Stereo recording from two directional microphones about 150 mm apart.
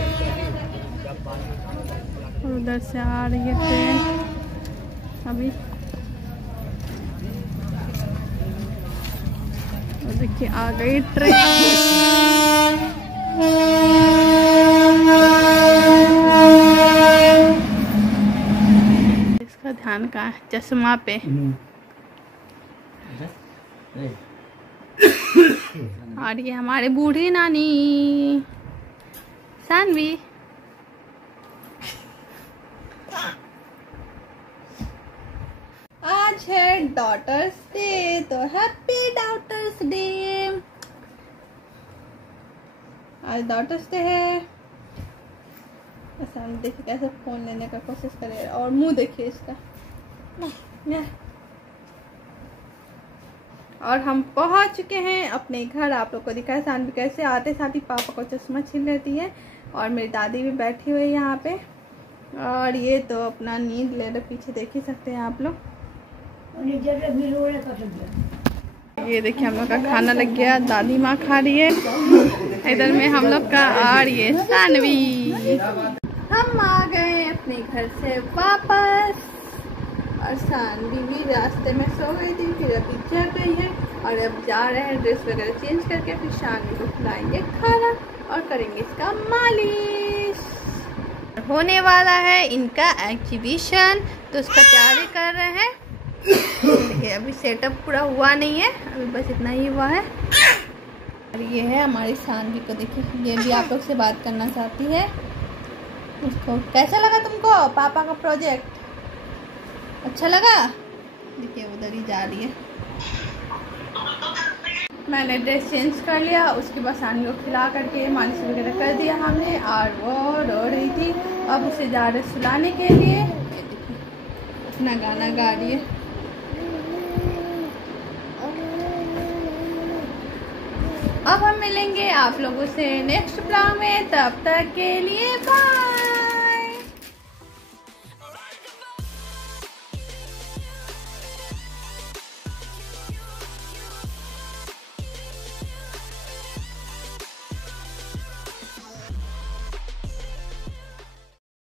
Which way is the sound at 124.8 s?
45° left (ahead or behind).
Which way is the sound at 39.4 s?
10° left (ahead or behind).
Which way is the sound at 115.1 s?
15° left (ahead or behind).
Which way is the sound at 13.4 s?
30° left (ahead or behind).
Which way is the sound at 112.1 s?
55° right (ahead or behind).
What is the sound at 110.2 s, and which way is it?
A child's voice, 35° right (ahead or behind).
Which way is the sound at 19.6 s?
Centre (ahead or behind).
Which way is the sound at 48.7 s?
30° left (ahead or behind).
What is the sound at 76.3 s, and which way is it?
Speech, 15° left (ahead or behind).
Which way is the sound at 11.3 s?
30° left (ahead or behind).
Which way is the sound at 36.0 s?
35° left (ahead or behind).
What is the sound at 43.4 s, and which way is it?
Speech, 35° left (ahead or behind).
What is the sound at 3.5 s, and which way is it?
Speech, 25° left (ahead or behind).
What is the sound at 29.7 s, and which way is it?
Speech, 5° right (ahead or behind).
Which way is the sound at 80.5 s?
20° left (ahead or behind).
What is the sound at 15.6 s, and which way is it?
Train, 20° left (ahead or behind).